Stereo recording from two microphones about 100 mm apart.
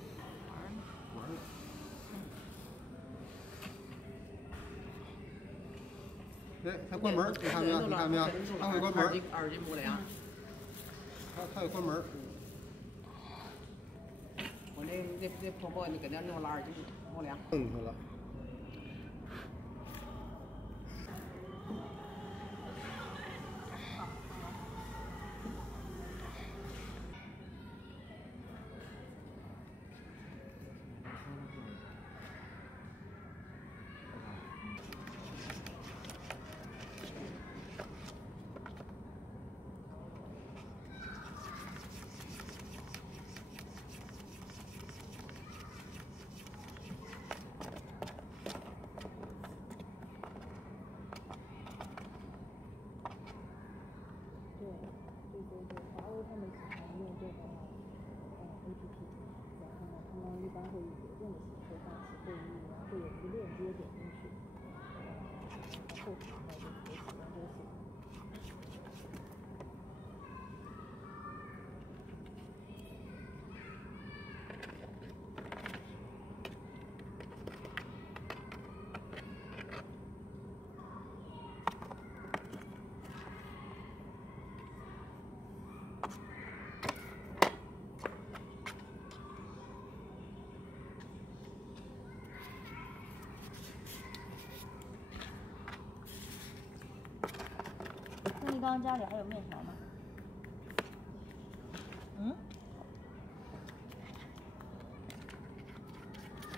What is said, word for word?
对，它关门，你看没有？你看没有？它会关门。二级二级不良。它它会关门。我那那那婆婆，你给它弄了二级不良。弄去了。他们喜欢用这个呃 A P P， 然后呢，他们一般会以邮件的形式发起会议，然后会有一个链接点进去，呃，后台呢就可以使用这个系统。那你刚刚家里还有面条吗？嗯？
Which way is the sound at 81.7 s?
Centre (ahead or behind).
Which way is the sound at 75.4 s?
Centre (ahead or behind).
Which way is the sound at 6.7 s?
15° left (ahead or behind).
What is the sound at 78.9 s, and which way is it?
Vehicle, centre (ahead or behind).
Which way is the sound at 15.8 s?
15° left (ahead or behind).